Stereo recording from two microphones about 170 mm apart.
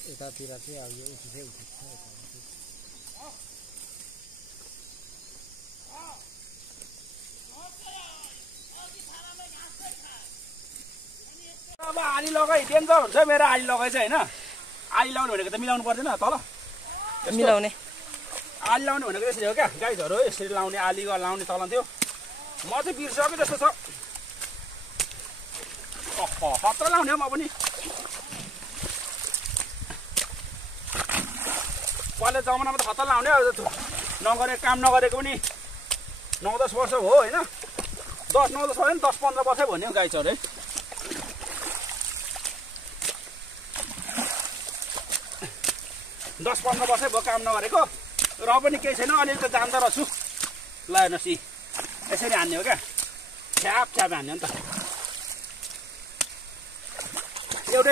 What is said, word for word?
यतातिर चाहिँ अब यो उठिसै उठेको छ यता अब आली लगाइ डेन्जर हुन्छ मेरो आली लगाइ चाहिँ हैन आली लाउनु भनेको त मिलाउनु पर्दैन तल मिलाउने आली लाउनु भनेको यसरी हो क्या गाइजहरु यसरी लाउने आली लाउने चलन थियो म चाहिँ बिर्सके जस्तो छ अह हत्र लाउने हो म पनि पहिला जमानामा त हत्र लाउने नगरे काम नगरेको पनि नौ दस वर्ष हो हैन दस नौ दस होइन दस पन्ध्र वर्षै भन्यो गाइजहरु है दस पन्ध्र वर्षै भयो काम नगरेको र पनि केही छैन अलि त जान्दा रहेछु ल हेर्नुहोस् यसरी हान्ने हो क्या छ्याप छ्याप हान्ने हो नि त एउटै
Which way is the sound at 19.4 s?
Centre (ahead or behind).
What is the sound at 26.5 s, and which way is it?
Speech, 10° right (ahead or behind).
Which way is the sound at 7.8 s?
40° left (ahead or behind).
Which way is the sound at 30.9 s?
10° right (ahead or behind).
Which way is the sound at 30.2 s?
5° left (ahead or behind).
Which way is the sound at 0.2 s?
30° left (ahead or behind).